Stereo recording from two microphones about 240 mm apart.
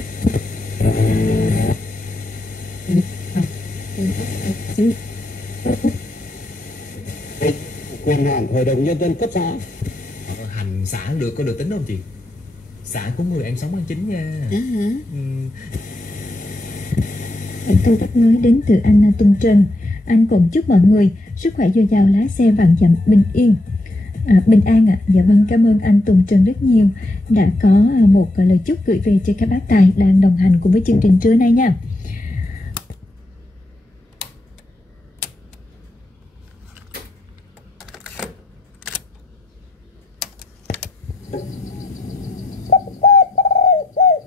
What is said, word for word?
quyền hạn hội đồng nhân dân cấp xã. Ờ, hành xã được có được tính không chị? Xã có mười ăn sống ăn chín nha. À hả? Ừ. Câu đáp mới đến từ anh Tuân Trần. Anh cũng chúc mọi người sức khỏe dồi dào, lái xe vạn dặm bình yên. À, bình an ạ. À. Dạ vâng, cảm ơn anh Tùng Trần rất nhiều đã có một lời chúc gửi về cho các bác tài đang đồng hành cùng với chương trình trưa nay nha.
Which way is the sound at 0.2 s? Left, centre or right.
Left.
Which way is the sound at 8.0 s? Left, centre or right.
Left.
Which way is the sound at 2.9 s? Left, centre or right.
Left.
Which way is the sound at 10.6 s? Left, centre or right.
Left.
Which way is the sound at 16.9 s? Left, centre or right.
Left.